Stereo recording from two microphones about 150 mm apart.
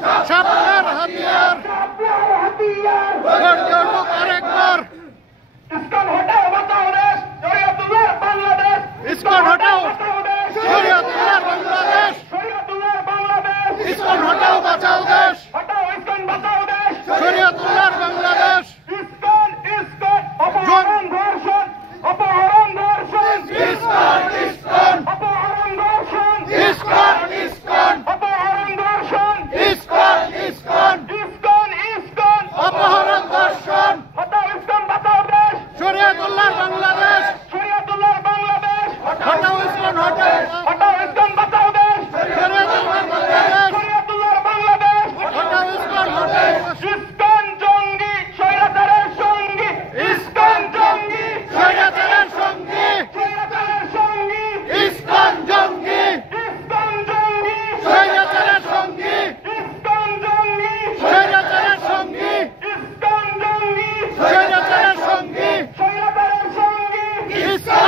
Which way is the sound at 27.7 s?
5° left (ahead or behind).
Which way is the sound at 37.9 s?
5° right (ahead or behind).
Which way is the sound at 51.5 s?
5° left (ahead or behind).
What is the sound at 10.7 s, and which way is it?
Battle cry, 10° left (ahead or behind).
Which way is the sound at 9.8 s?
15° right (ahead or behind).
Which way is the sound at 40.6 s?
5° right (ahead or behind).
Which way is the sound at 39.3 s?
10° left (ahead or behind).